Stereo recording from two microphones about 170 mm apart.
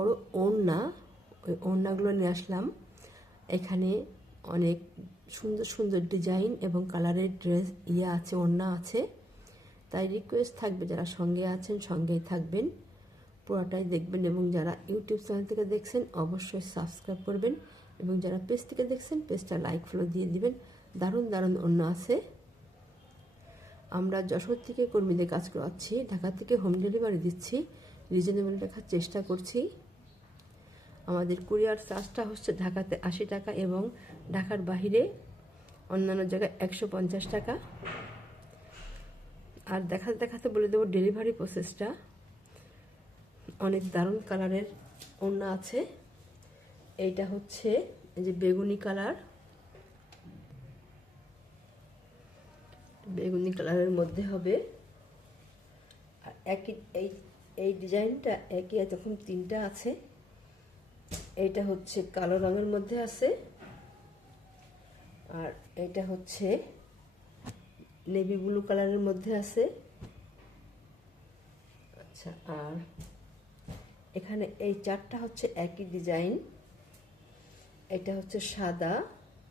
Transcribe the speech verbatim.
বড় ওড়না, ওই ওড়নাগুলো নিয়ে আসলাম। এখানে অনেক সুন্দর সুন্দর ডিজাইন এবং কালারের ড্রেস ইয়ে আছে, ওড়না আছে। তাই রিকোয়েস্ট থাকবে যারা সঙ্গে আছেন সঙ্গেই থাকবেন, পুরোটাই দেখবেন। এবং যারা ইউটিউব চ্যানেল থেকে দেখছেন অবশ্যই সাবস্ক্রাইব করবেন, এবং যারা পেজ থেকে দেখছেন পেজটা লাইক ফলো দিয়ে দিবেন। দারুণ দারুণ ওড়না আছে। আমরা যশোর থেকে কর্মীদের কাজ করাচ্ছি, ঢাকা থেকে হোম ডেলিভারি দিচ্ছি, রিজনেবল রাখার চেষ্টা করছি। আমাদের কুরিয়ার চার্জটা হচ্ছে ঢাকাতে আশি টাকা এবং ঢাকার বাহিরে অন্যান্য জায়গায় একশো পঞ্চাশ টাকা। আর দেখাতে দেখাতে বলে দেবো ডেলিভারি প্রসেসটা। অনেক দারুণ কালারের ওড়না আছে। এইটা হচ্ছে এই যে বেগুনি কালার, বেগুনি কালারের মধ্যে হবে। আর একই এই এই ডিজাইনটা একই এরকম তিনটা আছে। এইটা হচ্ছে কালো রঙের মধ্যে আছে, আর এইটা হচ্ছে নেভি ব্লু কালারের মধ্যে আছে। আচ্ছা, আর এখানে এই চারটা হচ্ছে একই ডিজাইন। এটা হচ্ছে সাদা,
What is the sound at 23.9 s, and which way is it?
Speech, 20° right (ahead or behind).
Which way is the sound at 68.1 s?
50° left (ahead or behind).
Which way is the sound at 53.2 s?
5° right (ahead or behind).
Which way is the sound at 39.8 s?
10° right (ahead or behind).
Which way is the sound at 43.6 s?
10° right (ahead or behind).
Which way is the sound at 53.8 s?
25° left (ahead or behind).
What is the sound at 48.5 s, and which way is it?
Speech, 5° right (ahead or behind).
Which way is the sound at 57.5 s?
45° left (ahead or behind).